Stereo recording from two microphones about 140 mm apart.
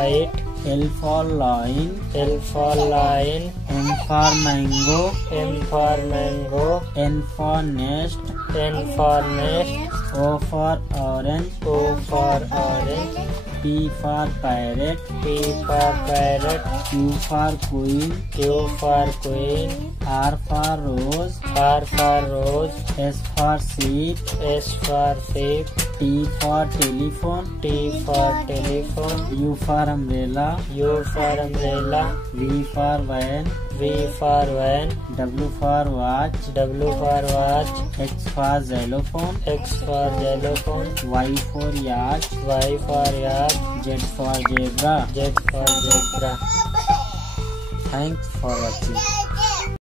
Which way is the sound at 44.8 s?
20° left (ahead or behind).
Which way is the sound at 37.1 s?
15° left (ahead or behind).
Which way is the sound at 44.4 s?
Centre (ahead or behind).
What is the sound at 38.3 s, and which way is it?
Speech, 20° left (ahead or behind).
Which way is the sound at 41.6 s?
10° left (ahead or behind).